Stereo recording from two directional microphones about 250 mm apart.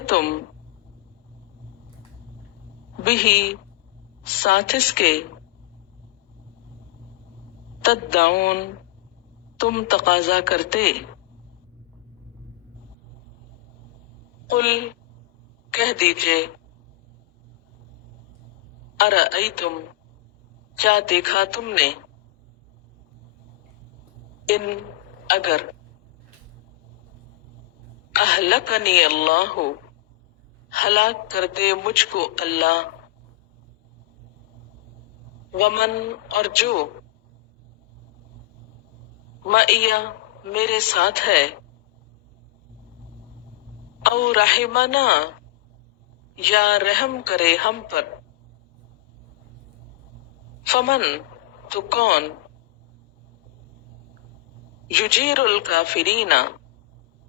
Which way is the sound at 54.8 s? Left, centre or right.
Left.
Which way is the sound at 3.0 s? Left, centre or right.
Left.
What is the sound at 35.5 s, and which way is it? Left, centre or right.
A woman's voice, left.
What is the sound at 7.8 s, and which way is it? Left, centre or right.
Speech, left.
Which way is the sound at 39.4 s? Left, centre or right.
Left.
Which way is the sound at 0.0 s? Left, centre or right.
Left.